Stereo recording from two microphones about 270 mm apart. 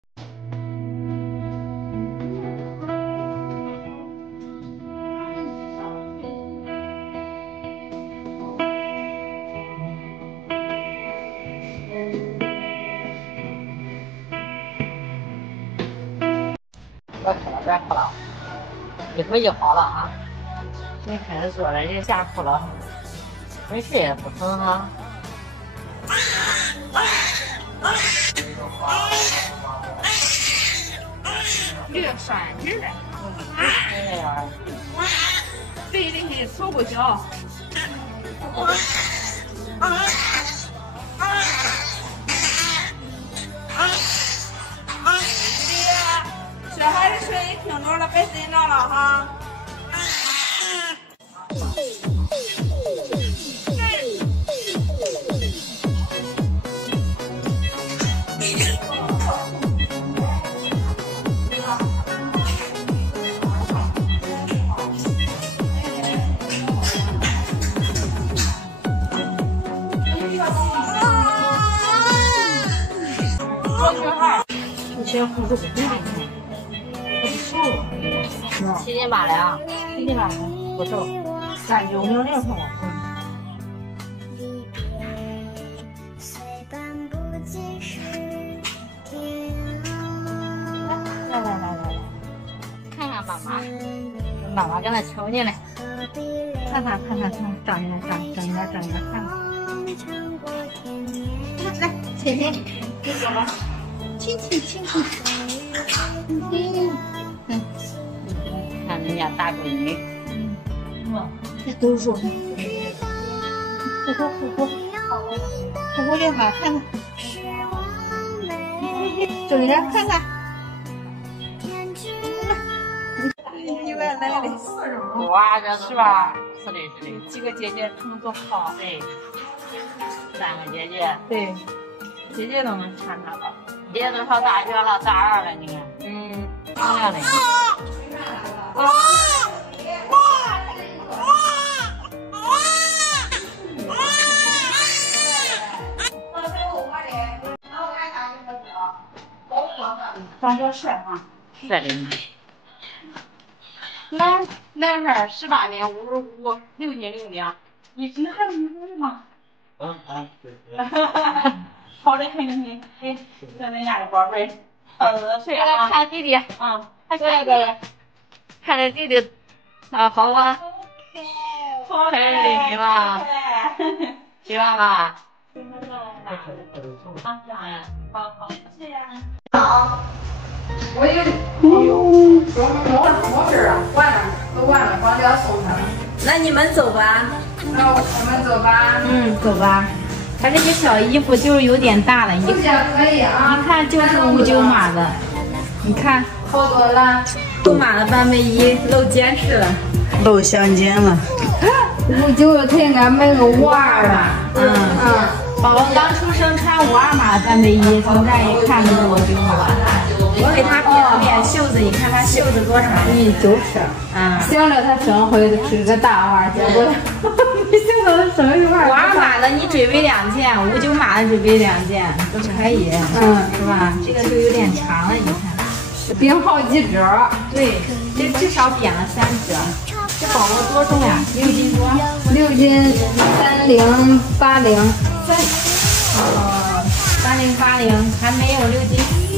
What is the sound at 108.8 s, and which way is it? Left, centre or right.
Speech, centre.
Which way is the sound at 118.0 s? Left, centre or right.
Centre.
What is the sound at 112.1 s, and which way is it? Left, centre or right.
Music, centre.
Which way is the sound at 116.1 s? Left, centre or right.
Left.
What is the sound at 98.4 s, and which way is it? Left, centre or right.
Speech, centre.